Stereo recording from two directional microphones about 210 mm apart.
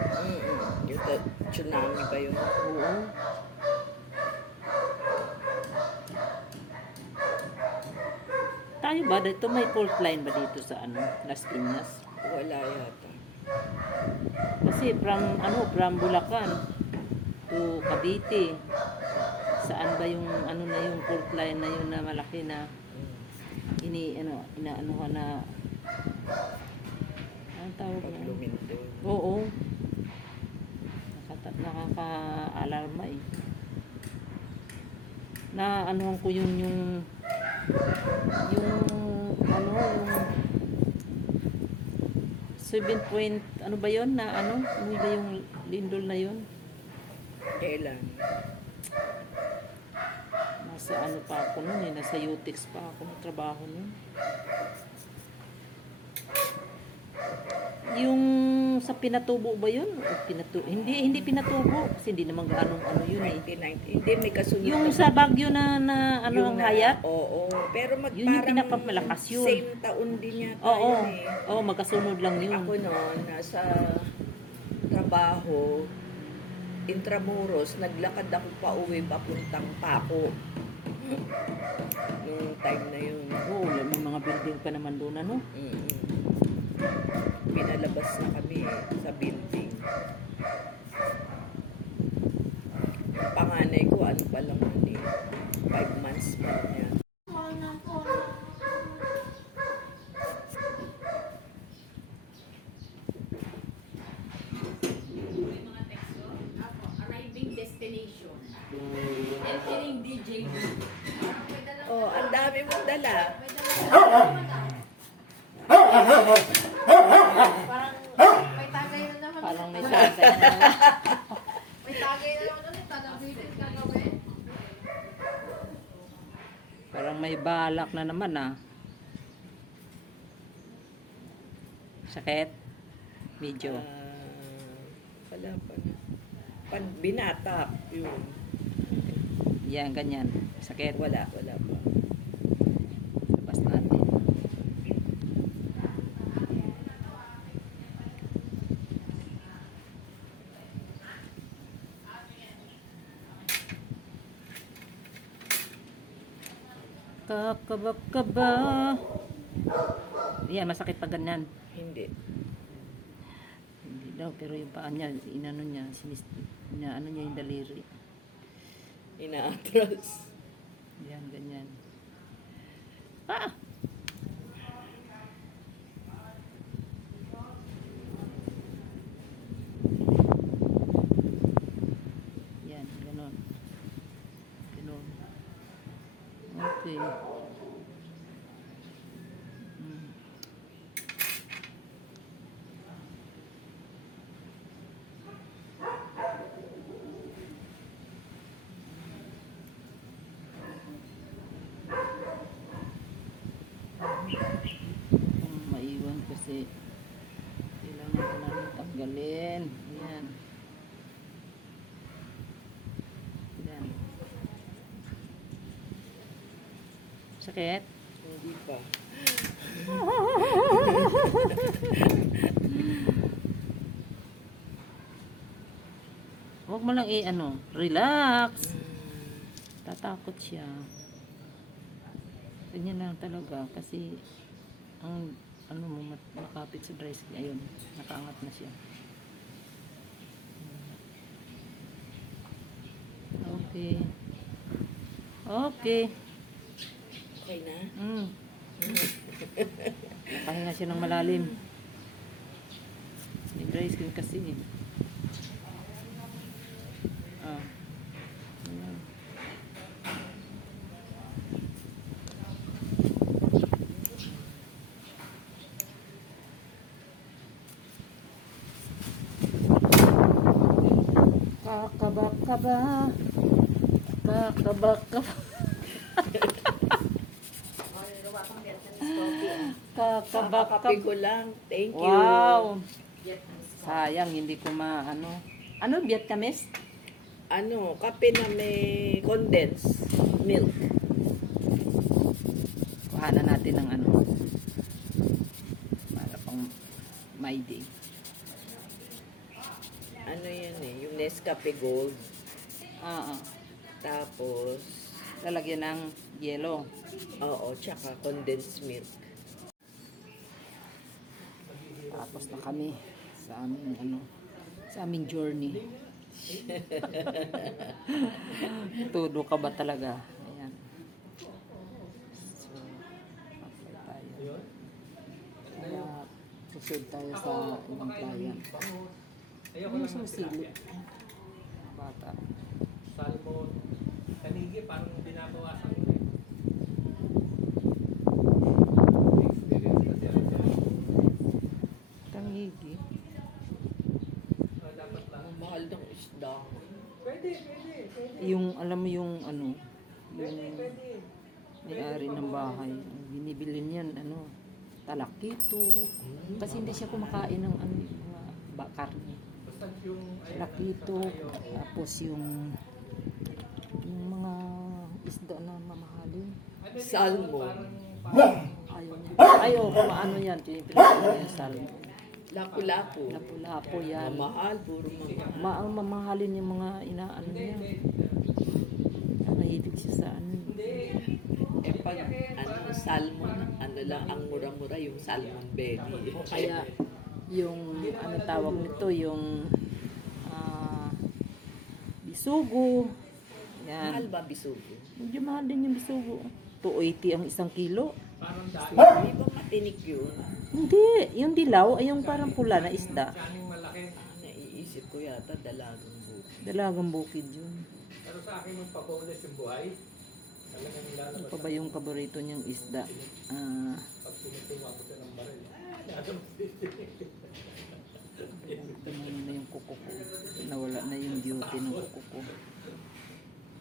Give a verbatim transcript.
Mm-mm. Yung tsunami ba yun? Oo. Tayo ba? Dito may fault line ba dito sa ano? Las Piñas? Wala yata. Kasi from, ano, from Bulacan to Cavite. Saan ba yung, ano na yung fault line na yun na malaki na ini, ano, ina, ano na, ang tawag na? Oo. Nakata, nakaka-alarma eh. Na, anuhan ko yun yung, yung, ano, yung, seven point, ano ba yun na, ano, ano ba yung lindol na yun? Kailan? Nasa ano pa ako nun eh, nasa U T X pa ako, trabaho nun. Yung sa Pinatubo ba yun? O pinatu hindi, hindi Pinatubo, kasi hindi naman gaanong ano yun eh. nineteen ninety, hindi, may kasunod. Yung sa Baguio na, na ano ang Hayat? Oo, oo, pero mag yun yung pinapamalakas yun. Same taon din yata oo, yun eh. Oo, magkasunod lang yun. Ako noon, nasa trabaho, Intramuros, naglakad ako pa uwi papuntang Paco. Nung time na yun. Oo, oh, may mga building pa naman doon, ano? Mm-hmm. Pinalabas na kami eh, sa building. Ang panganay ko, ano pa lang nun eh, five months pa niya. Entering D J. Oh, ang dami mong dala. Parang may tagay na naman. Parang may tagay na naman. May tagay na naman ulit. Tagabitin ka gawin. Parang may balak na naman ah. Sakit? Medyo. Uh, wala pa na. Pan binatak yun. Yan, ganyan. Sakit? Wala, wala pa. Labas natin. Kakaba-kaba. Yan, masakit pa ganyan. Hindi. Hindi daw, pero yung paa niya, inano niya, sinis, ina, ano niya yung daliri. Inaatras. Yan, ganyan. Ah! Yan, ganon. Ganon. Okay. Hmm. Kung maiwan kasi kailangan ko namin tanggalin. Ayan. Ayan. Sakit? Hindi pa. Huwag mo lang i-ano. Relax. Tatakot siya. Ganyan lang talaga. Kasi, ang ano mo, makapit sa dry skin. Ayun, nakaangat na siya. Okay. Okay. Okay na? Mm. Nakahinga siya ng malalim. May dry skin kasi. Ah. Ayan. Kakaba-kaba. Kakaba-kaba. Kakaba-kaba ko lang. Thank you. Wow. Sayang, hindi ko maano. Ano, Vietnamese? Ano, kape na may condensed milk. Kuhanan natin ng ano. Para pang my day. Ano yan eh, yung Nescafe Gold. Oo. Tapos, lalagyan ng yelo. Oo, tsaka condensed milk. Tapos na kami sa aming ano, sa aming journey. Todo ka ba talaga? Ayan. So, apply tayo. Kaya, susod tayo sa ibang client. Ano sa sili? Bata. Sali mo, kanigi, parang binabawasan mo eh. Experience kasi ako dyan. Kanigi? Dapat lang. Ang mahal ng isda. Pwede, pwede, pwede. Yung, alam mo yung ano, yung may-ari ng bahay, binibili niyan, ano, talakito. Kasi hindi siya kumakain ng ano, mga karne. Talakito, tapos yung yung mga isda na mamahalin. Salmon. Ayaw niya. Ayaw, kung ano yan, pinipilitin yung salmon. Lapu-lapu. Lapu-lapu yan. Mamahal, puro mamahal. Ma mamahalin yung mga inaano niya. Mahilig siya sa ano. Eh pag ano, salmon, ano lang, ang mura-mura yung salmon belly. Kaya, yung ano tawag nito, yung uh, bisugo. Yan. Mahal ba bisugo? Medyo mahal din yung bisugo. two eighty ang isang kilo. Parang dahil. Hindi ba matinik yun? Hindi. Yung dilaw ay yung parang pula na isda. Naiisip ko yata dalagang bukid. Dalagang bukid yun. Pero sa akin yung pabones yung buhay. Ano pa ba yung paborito niyang isda? Ah... Uh, ito na yung kuko ko. Nawala na yung beauty ng kuko ko.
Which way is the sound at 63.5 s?
45° left (ahead or behind).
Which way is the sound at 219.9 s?
10° right (ahead or behind).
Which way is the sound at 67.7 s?
45° left (ahead or behind).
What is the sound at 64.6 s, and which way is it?
Speech, 5° left (ahead or behind).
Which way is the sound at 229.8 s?
5° right (ahead or behind).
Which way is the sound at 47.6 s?
45° left (ahead or behind).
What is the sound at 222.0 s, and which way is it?
Speech, 45° left (ahead or behind).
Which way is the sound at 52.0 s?
Centre (ahead or behind).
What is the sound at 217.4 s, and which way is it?
Speech, 5° right (ahead or behind).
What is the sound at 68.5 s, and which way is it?
Speech, 5° left (ahead or behind).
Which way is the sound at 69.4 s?
45° left (ahead or behind).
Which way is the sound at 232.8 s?
5° right (ahead or behind).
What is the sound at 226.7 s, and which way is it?
Speech, 5° right (ahead or behind).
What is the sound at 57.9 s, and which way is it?
Speech, 5° left (ahead or behind).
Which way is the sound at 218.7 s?
40° left (ahead or behind).